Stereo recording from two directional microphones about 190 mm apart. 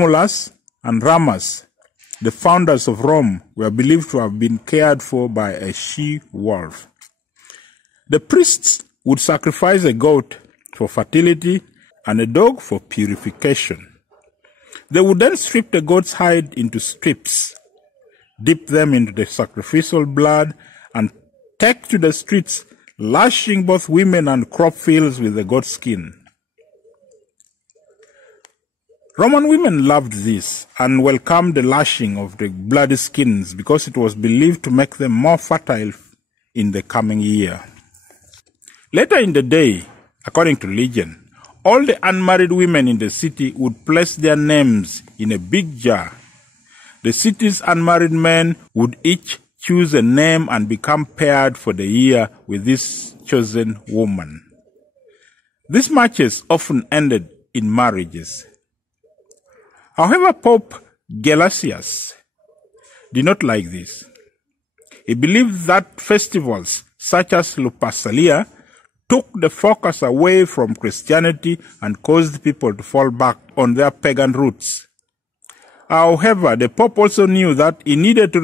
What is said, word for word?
Romulus and Remus, the founders of Rome, were believed to have been cared for by a she-wolf. The priests would sacrifice a goat for fertility and a dog for purification. They would then strip the goat's hide into strips, dip them into the sacrificial blood, and take to the streets, lashing both women and crop fields with the goat skin. Roman women loved this and welcomed the lashing of the bloody skins because it was believed to make them more fertile in the coming year. Later in the day, according to legend, all the unmarried women in the city would place their names in a big jar. The city's unmarried men would each choose a name and become paired for the year with this chosen woman. These matches often ended in marriages. However, Pope Gelasius did not like this. He believed that festivals such as Lupercalia took the focus away from Christianity and caused people to fall back on their pagan roots. However, the Pope also knew that he needed to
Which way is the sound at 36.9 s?
20° left (ahead or behind).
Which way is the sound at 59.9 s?
10° left (ahead or behind).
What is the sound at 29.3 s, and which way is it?
A man's voice, 15° left (ahead or behind).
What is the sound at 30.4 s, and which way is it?
Speech, 45° left (ahead or behind).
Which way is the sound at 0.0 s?
20° left (ahead or behind).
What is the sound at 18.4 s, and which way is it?
Speech, 20° left (ahead or behind).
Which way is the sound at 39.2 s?
10° left (ahead or behind).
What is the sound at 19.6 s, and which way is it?
A man's voice, 25° left (ahead or behind).